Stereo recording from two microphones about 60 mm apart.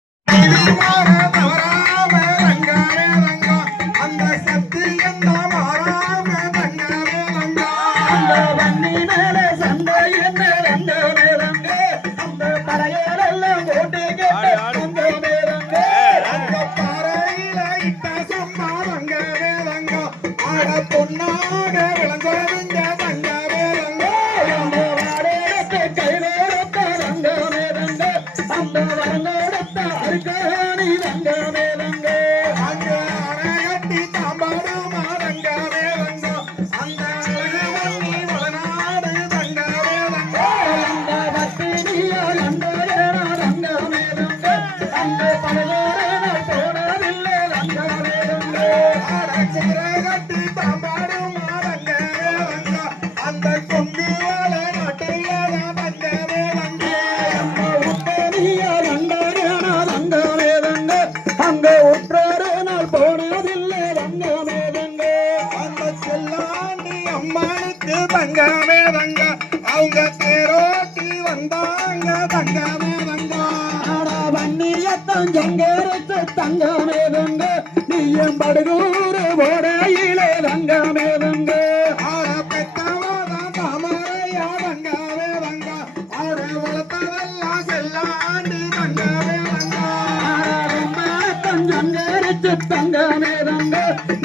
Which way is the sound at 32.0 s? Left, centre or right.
Right.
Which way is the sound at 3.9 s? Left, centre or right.
Right.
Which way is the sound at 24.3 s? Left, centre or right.
Right.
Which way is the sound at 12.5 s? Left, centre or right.
Right.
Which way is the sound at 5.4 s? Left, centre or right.
Right.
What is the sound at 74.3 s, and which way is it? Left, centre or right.
Music, centre.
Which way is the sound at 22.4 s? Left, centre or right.
Right.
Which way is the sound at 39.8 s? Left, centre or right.
Right.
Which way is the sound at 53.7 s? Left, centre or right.
Centre.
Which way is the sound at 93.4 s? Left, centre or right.
Left.